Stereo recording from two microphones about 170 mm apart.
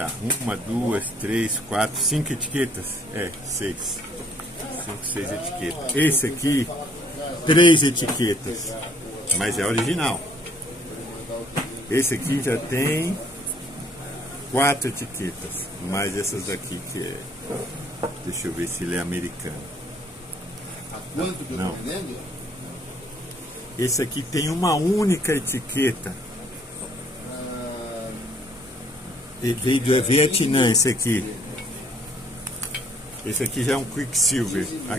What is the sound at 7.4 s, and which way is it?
A man's voice, 30° left (ahead or behind).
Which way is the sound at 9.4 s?
Centre (ahead or behind).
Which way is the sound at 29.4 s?
30° left (ahead or behind).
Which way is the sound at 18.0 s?
20° right (ahead or behind).